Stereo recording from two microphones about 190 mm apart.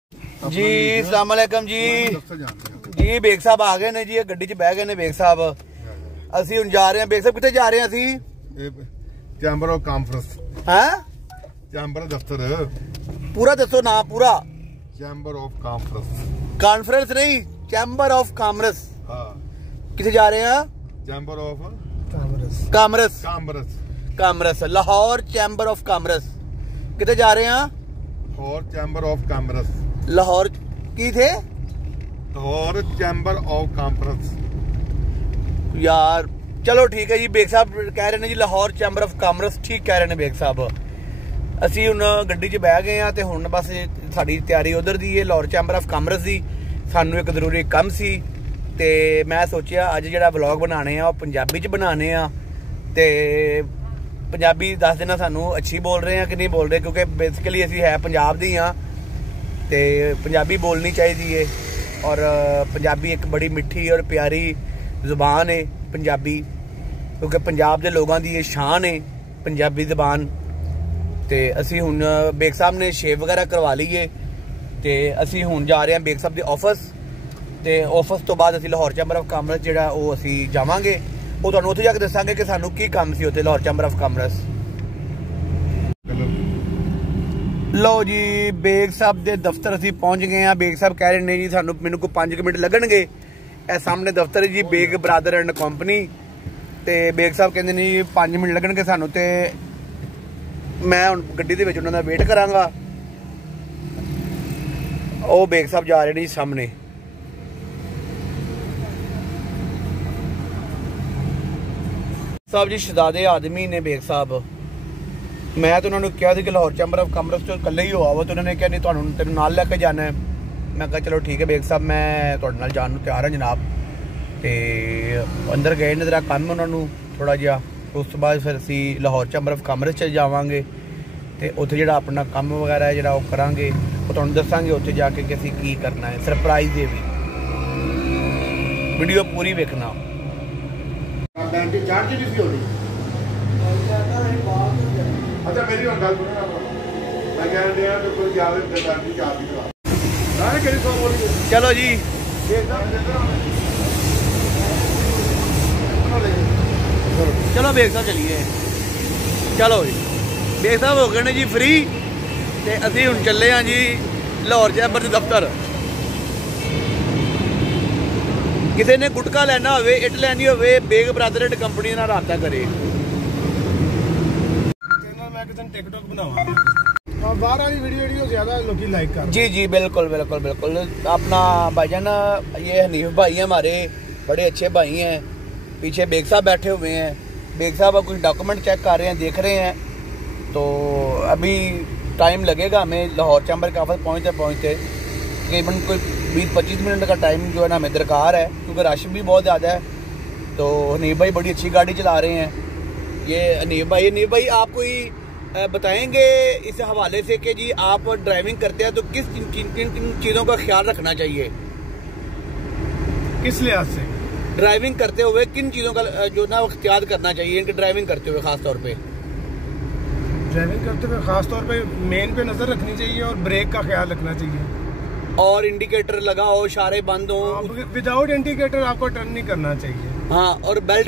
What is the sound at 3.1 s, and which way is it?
Speech, 10° right (ahead or behind).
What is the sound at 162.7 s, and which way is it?
Speech, centre (ahead or behind).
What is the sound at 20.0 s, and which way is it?
Speech, 20° right (ahead or behind).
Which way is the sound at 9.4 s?
15° left (ahead or behind).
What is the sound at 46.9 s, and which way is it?
Speech, 10° right (ahead or behind).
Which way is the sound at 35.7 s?
25° right (ahead or behind).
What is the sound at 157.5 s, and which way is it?
Speech, 5° left (ahead or behind).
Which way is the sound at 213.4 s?
5° right (ahead or behind).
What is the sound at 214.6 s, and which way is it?
Speech, 65° right (ahead or behind).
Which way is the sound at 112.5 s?
5° right (ahead or behind).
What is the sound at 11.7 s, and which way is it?
Speech, 15° left (ahead or behind).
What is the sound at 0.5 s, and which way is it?
Speech, 5° right (ahead or behind).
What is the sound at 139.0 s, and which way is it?
Speech, 5° right (ahead or behind).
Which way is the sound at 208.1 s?
65° right (ahead or behind).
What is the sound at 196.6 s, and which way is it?
Speech, 5° right (ahead or behind).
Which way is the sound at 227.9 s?
Centre (ahead or behind).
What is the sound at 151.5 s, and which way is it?
Speech, 5° right (ahead or behind).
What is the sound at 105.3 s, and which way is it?
Speech, 10° right (ahead or behind).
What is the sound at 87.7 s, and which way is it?
Speech, 20° right (ahead or behind).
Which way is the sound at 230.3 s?
65° right (ahead or behind).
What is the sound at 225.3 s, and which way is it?
Speech, 65° right (ahead or behind).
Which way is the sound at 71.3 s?
15° right (ahead or behind).